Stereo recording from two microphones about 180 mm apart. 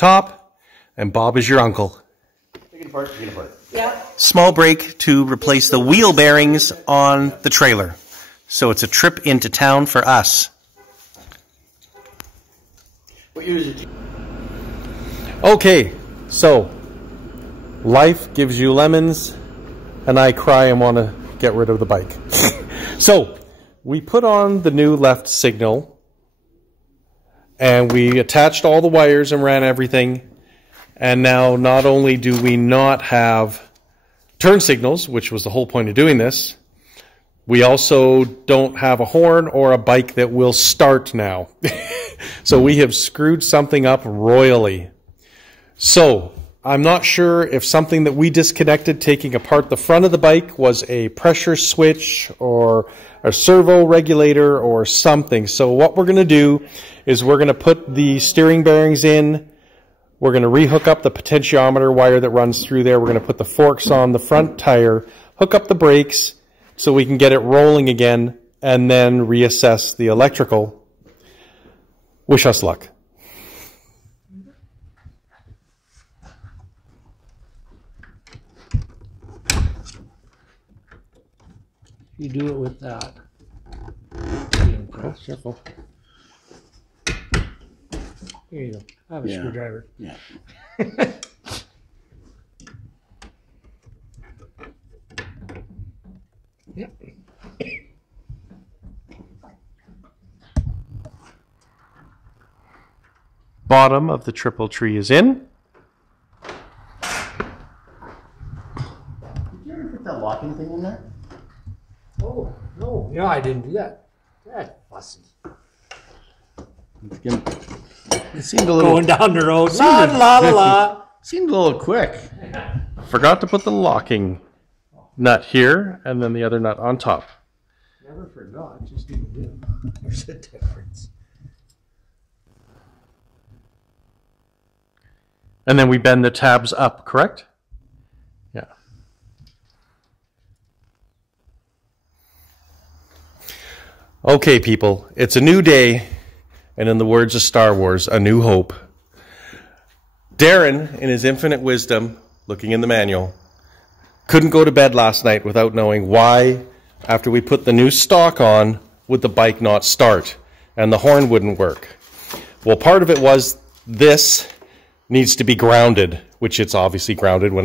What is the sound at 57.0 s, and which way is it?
Speech, 5° right (ahead or behind).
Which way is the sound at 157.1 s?
15° left (ahead or behind).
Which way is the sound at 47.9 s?
Centre (ahead or behind).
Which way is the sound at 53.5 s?
5° right (ahead or behind).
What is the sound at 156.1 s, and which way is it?
Speech, 20° right (ahead or behind).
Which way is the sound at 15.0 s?
Centre (ahead or behind).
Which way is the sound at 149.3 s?
10° left (ahead or behind).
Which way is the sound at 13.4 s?
20° right (ahead or behind).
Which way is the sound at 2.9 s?
10° right (ahead or behind).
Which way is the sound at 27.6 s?
Centre (ahead or behind).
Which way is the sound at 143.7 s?
5° right (ahead or behind).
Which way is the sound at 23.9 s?
20° right (ahead or behind).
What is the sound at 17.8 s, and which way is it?
A man's voice, 15° right (ahead or behind).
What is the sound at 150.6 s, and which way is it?
Speech, 15° left (ahead or behind).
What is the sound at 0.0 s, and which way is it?
Speech, 5° left (ahead or behind).